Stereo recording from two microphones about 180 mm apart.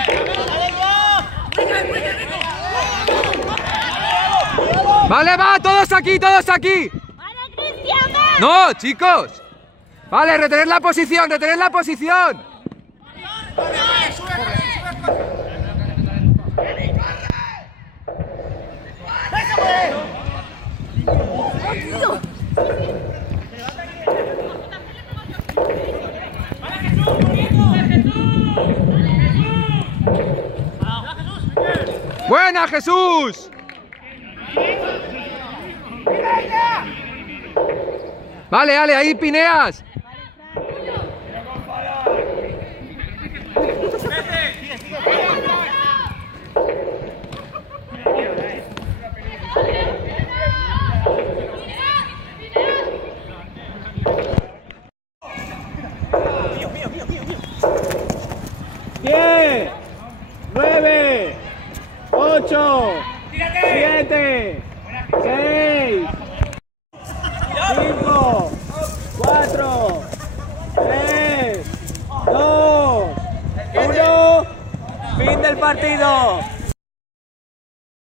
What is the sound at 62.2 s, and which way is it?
Speech, 25° left (ahead or behind).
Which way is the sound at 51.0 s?
45° left (ahead or behind).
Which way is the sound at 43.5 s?
45° left (ahead or behind).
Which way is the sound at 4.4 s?
35° right (ahead or behind).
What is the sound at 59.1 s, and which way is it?
Run, 25° left (ahead or behind).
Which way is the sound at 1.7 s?
10° left (ahead or behind).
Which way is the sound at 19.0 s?
55° right (ahead or behind).